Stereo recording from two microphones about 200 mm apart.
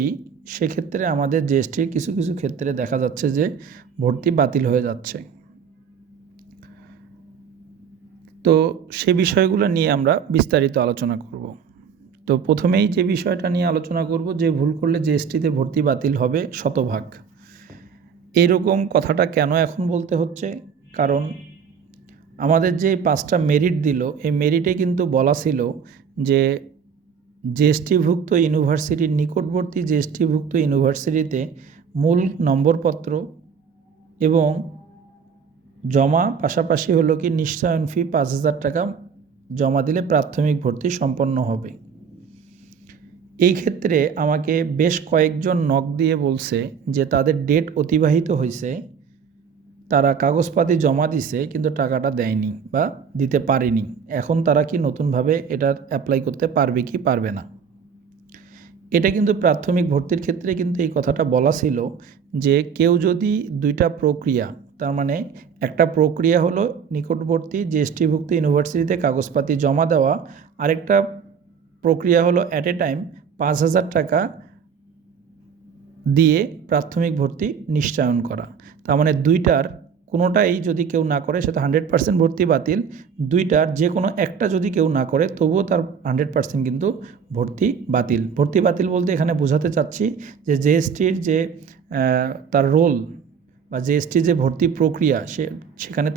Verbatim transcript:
সেক্ষেত্রে আমাদের জিএসটির কিছু কিছু ক্ষেত্রে দেখা যাচ্ছে যে ভর্তি বাতিল হয়ে যাচ্ছে। তো সে বিষয়গুলো নিয়ে আমরা বিস্তারিত আলোচনা করব। তো প্রথমেই যে বিষয়টা নিয়ে আলোচনা করব যে ভুল করলে জিএসটিতে ভর্তি বাতিল হবে শতভাগ, এইরকম কথাটা কেন এখন বলতে হচ্ছে? কারণ আমাদের যে পাঁচটা মেরিট দিল, এই মেরিটে কিন্তু বলা ছিল যে জিএসটিভুক্ত ইউনিভার্সিটির নিকটবর্তী জিএসটিভুক্ত ইউনিভার্সিটিতে মূল নম্বরপত্র এবং জমা, পাশাপাশি হলো কি নিশ্চয়ন ফি পাঁচ হাজার টাকা জমা দিলে প্রাথমিক ভর্তি সম্পন্ন হবে। এই ক্ষেত্রে আমাকে বেশ কয়েকজন নক দিয়ে বলছে যে তাদের ডেট অতিবাহিত হয়েছে, তারা কাগজপাতি জমা দিছে কিন্তু টাকাটা দেয়নি বা দিতে পারেনি। এখন তারা কি নতুনভাবে এটা অ্যাপ্লাই করতে পারবে কি পারবে না? এটা কিন্তু প্রাথমিক ভর্তির ক্ষেত্রে কিন্তু এই কথাটা বলা ছিল যে কেউ যদি দুইটা প্রক্রিয়া, তার মানে একটা প্রক্রিয়া হলো নিকটবর্তী জিএসটিভুক্ত ইউনিভার্সিটিতে কাগজপাতি জমা দেওয়া, আরেকটা প্রক্রিয়া হলো অ্যাট এ টাইম পাঁচ হাজার টাকা দিয়ে প্রাথমিক ভর্তি নিশ্চয়ন করা। তার মানে দুইটার কোনোটাই যদি কেউ না করে সেটা হান্ড্রেড পার্সেন্ট ভর্তি বাতিল, দুইটার যে কোনো একটা যদি কেউ না করে তবুও তার হান্ড্রেড পার্সেন্ট কিন্তু ভর্তি বাতিল। ভর্তি বাতিল বলতে এখানে বোঝাতে চাচ্ছি যে জিএসটির যে তার রোল বা জিএসটির যে ভর্তি প্রক্রিয়া সে সেখানে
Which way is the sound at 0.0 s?
40° right (ahead or behind).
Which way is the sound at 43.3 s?
45° right (ahead or behind).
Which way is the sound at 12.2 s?
50° right (ahead or behind).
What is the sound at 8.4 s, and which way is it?
Speech, 55° right (ahead or behind).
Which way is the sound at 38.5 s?
40° right (ahead or behind).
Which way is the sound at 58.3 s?
45° right (ahead or behind).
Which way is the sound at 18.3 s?
45° right (ahead or behind).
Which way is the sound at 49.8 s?
40° right (ahead or behind).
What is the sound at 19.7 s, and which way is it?
Speech, 35° right (ahead or behind).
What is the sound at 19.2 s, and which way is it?
Speech, 50° right (ahead or behind).